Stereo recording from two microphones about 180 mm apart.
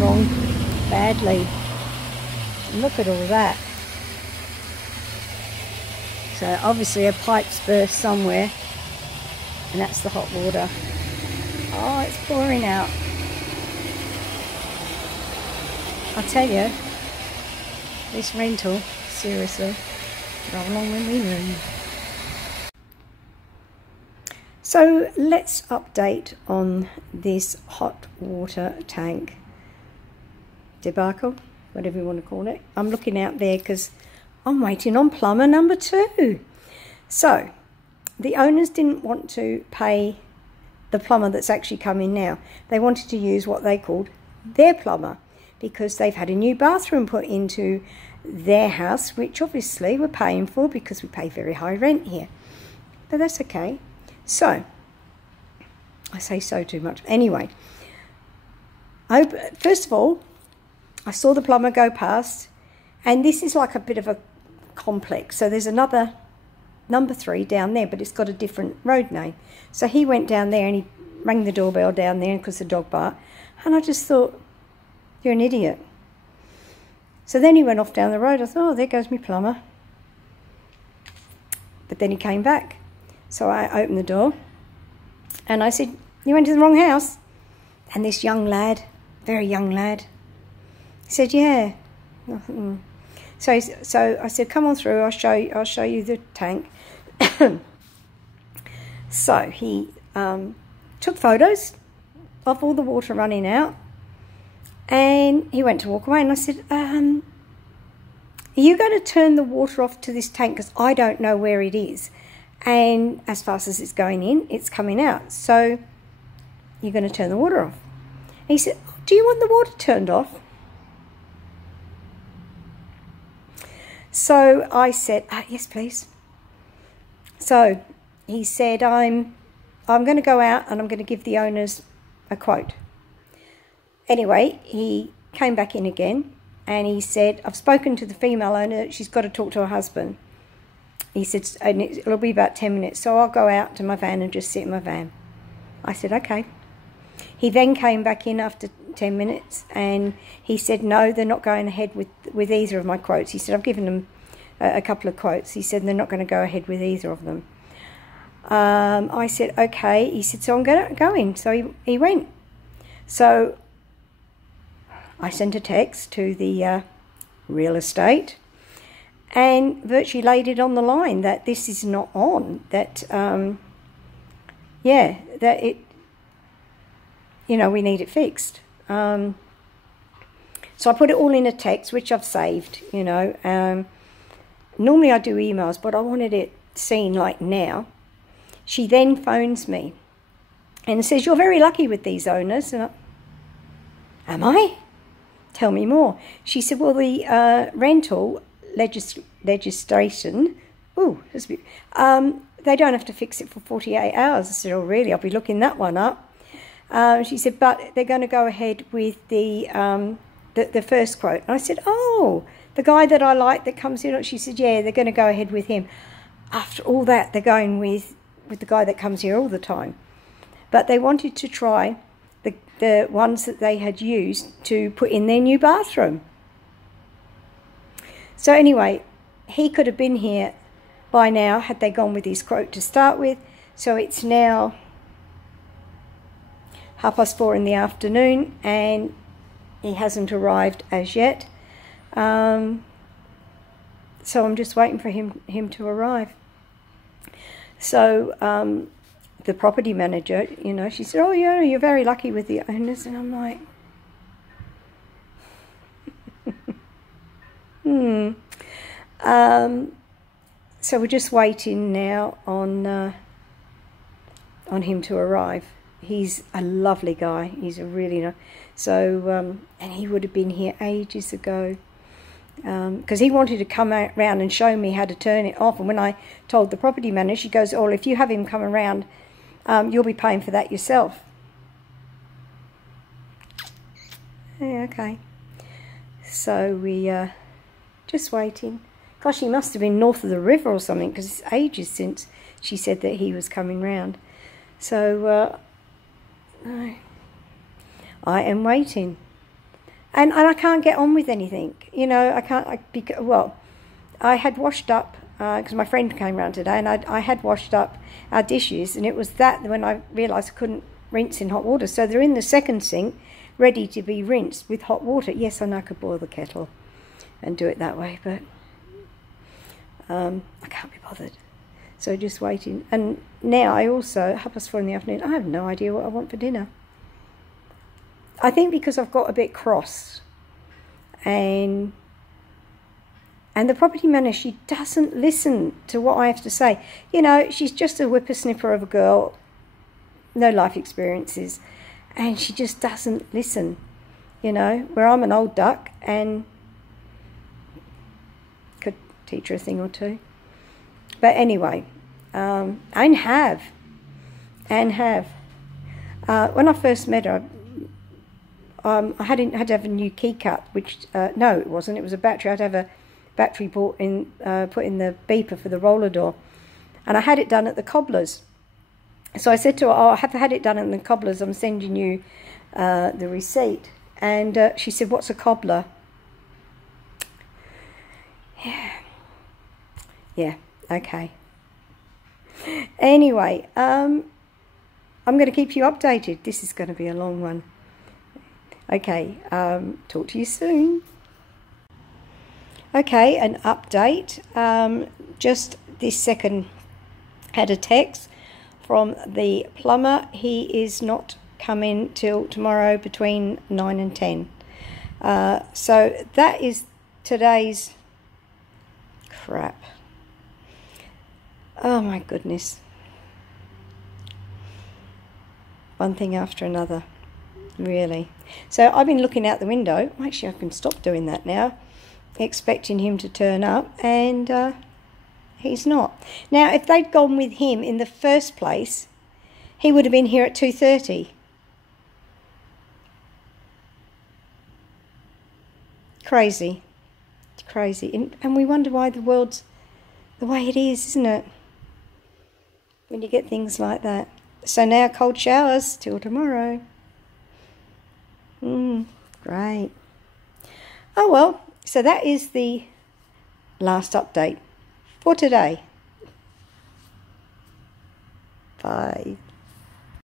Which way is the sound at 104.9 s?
10° right (ahead or behind).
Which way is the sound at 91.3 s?
Centre (ahead or behind).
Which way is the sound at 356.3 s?
Centre (ahead or behind).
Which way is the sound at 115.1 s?
Centre (ahead or behind).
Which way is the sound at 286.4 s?
Centre (ahead or behind).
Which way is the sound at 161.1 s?
Centre (ahead or behind).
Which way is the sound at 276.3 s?
Centre (ahead or behind).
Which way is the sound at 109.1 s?
5° right (ahead or behind).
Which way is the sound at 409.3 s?
Centre (ahead or behind).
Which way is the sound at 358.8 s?
Centre (ahead or behind).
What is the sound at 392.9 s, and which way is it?
A woman's voice, centre (ahead or behind).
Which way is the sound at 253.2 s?
5° right (ahead or behind).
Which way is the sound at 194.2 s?
Centre (ahead or behind).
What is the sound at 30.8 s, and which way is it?
A woman's voice, centre (ahead or behind).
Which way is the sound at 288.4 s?
10° right (ahead or behind).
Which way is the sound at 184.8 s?
Centre (ahead or behind).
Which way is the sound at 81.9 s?
Centre (ahead or behind).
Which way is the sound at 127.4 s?
Centre (ahead or behind).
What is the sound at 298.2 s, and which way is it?
A woman's voice, centre (ahead or behind).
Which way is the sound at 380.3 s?
Centre (ahead or behind).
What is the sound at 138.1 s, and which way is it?
A woman's voice, centre (ahead or behind).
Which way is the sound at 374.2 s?
10° right (ahead or behind).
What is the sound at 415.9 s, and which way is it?
Speech, 5° left (ahead or behind).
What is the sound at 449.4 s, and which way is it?
A woman's voice, centre (ahead or behind).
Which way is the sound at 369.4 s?
5° right (ahead or behind).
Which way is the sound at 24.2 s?
Centre (ahead or behind).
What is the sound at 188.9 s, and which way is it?
A woman's voice, centre (ahead or behind).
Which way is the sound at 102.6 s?
20° left (ahead or behind).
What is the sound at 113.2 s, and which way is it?
A woman's voice, centre (ahead or behind).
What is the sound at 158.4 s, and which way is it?
A woman's voice, 5° right (ahead or behind).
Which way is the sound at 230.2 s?
Centre (ahead or behind).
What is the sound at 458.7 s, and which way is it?
Speech, centre (ahead or behind).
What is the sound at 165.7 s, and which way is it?
A woman's voice, centre (ahead or behind).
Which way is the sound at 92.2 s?
Centre (ahead or behind).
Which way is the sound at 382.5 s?
10° right (ahead or behind).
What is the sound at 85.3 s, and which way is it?
A woman's voice, centre (ahead or behind).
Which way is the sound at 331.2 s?
5° right (ahead or behind).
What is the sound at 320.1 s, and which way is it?
A woman's voice, centre (ahead or behind).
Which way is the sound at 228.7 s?
Centre (ahead or behind).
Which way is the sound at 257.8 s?
5° right (ahead or behind).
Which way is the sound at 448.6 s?
5° right (ahead or behind).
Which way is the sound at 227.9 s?
Centre (ahead or behind).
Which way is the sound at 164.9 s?
5° right (ahead or behind).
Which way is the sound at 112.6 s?
10° right (ahead or behind).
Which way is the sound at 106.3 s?
Centre (ahead or behind).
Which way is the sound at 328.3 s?
5° right (ahead or behind).